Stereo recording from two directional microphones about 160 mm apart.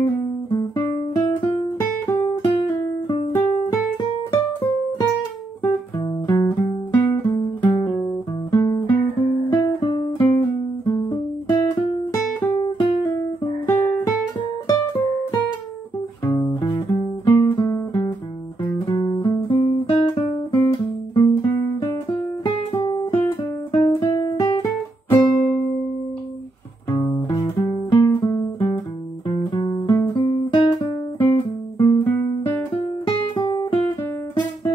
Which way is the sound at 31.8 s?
20° left (ahead or behind).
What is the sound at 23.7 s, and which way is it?
Guitar, 15° left (ahead or behind).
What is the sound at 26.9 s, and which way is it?
Music, 10° left (ahead or behind).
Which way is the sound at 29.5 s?
25° left (ahead or behind).